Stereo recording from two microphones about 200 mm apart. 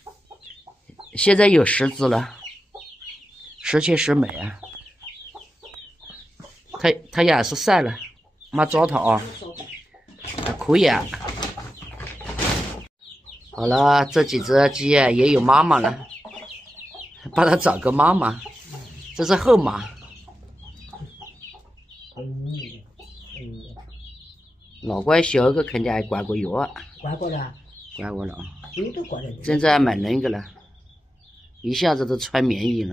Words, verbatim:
现在有十只了，十全十美啊！它它也是晒了，没糟蹋啊，还可以啊。好了，这几只鸡啊也有妈妈了，帮它找个妈妈。这是后妈，老乖小个肯定还管过药啊。管过了。管过了啊。正在买那个了。一下子都穿棉衣了。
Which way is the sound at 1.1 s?
5° left (ahead or behind).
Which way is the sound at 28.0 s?
5° right (ahead or behind).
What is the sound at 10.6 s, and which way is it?
Speech, centre (ahead or behind).